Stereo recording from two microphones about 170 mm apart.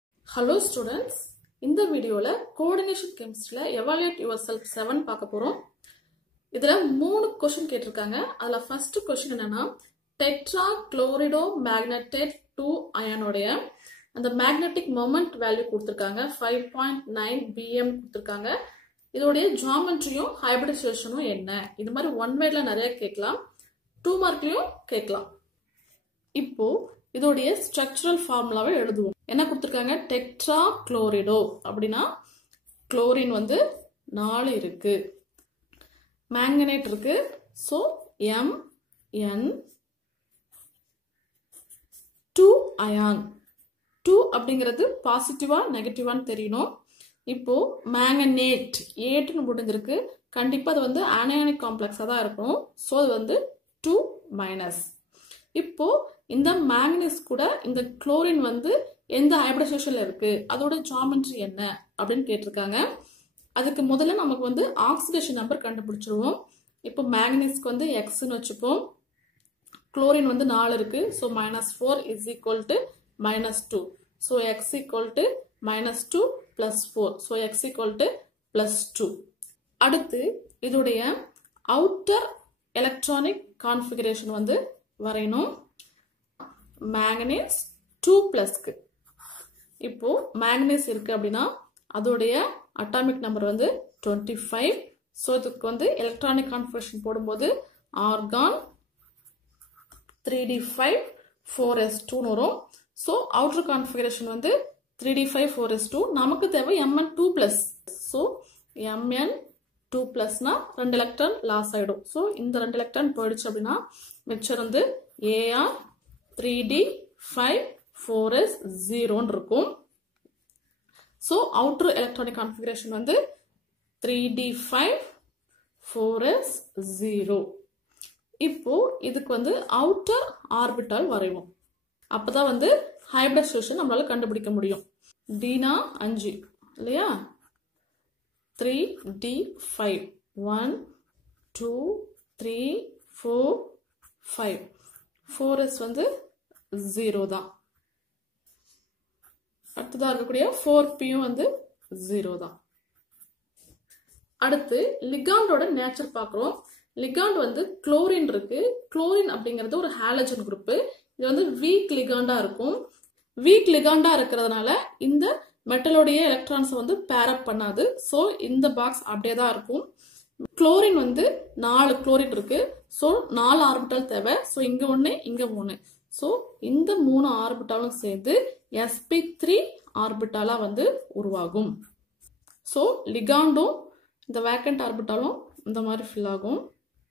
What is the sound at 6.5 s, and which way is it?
Speech, 30° left (ahead or behind).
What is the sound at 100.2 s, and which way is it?
A woman's voice, 45° left (ahead or behind).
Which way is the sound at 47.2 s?
35° left (ahead or behind).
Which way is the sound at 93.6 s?
40° left (ahead or behind).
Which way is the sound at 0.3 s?
30° left (ahead or behind).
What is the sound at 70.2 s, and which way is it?
A woman's voice, 35° left (ahead or behind).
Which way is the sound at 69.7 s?
40° left (ahead or behind).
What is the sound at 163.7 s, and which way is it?
A woman's voice, 35° left (ahead or behind).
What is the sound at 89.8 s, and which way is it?
A woman's voice, 40° left (ahead or behind).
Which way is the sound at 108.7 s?
40° left (ahead or behind).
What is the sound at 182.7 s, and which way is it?
A woman's voice, 40° left (ahead or behind).